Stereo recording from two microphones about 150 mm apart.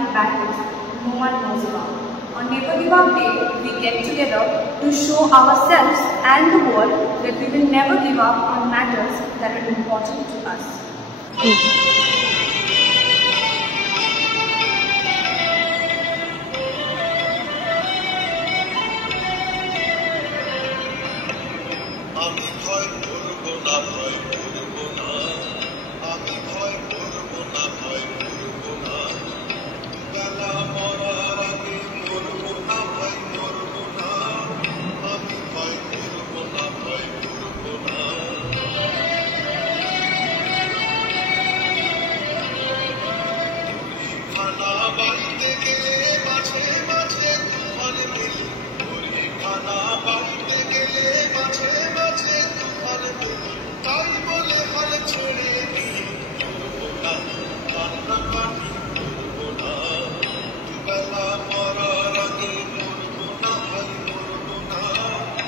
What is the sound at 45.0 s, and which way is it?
Music, 60° right (ahead or behind).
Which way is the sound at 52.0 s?
55° right (ahead or behind).